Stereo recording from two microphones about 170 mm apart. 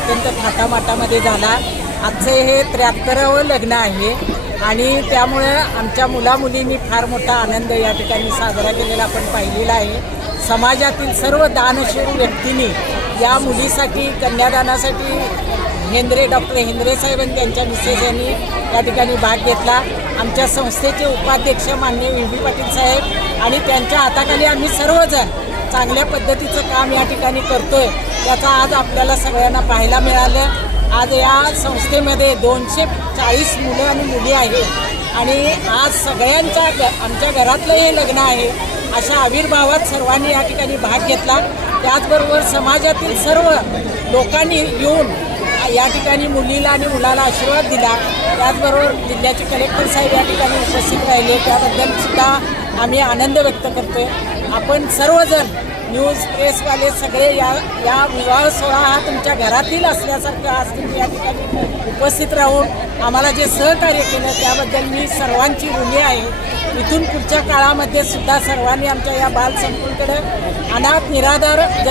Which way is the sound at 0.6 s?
25° left (ahead or behind).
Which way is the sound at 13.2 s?
25° left (ahead or behind).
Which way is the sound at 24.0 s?
25° left (ahead or behind).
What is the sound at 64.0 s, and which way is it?
Speech, 40° left (ahead or behind).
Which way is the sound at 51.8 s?
25° left (ahead or behind).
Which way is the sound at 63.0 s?
25° left (ahead or behind).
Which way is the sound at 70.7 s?
30° left (ahead or behind).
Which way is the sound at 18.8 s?
25° left (ahead or behind).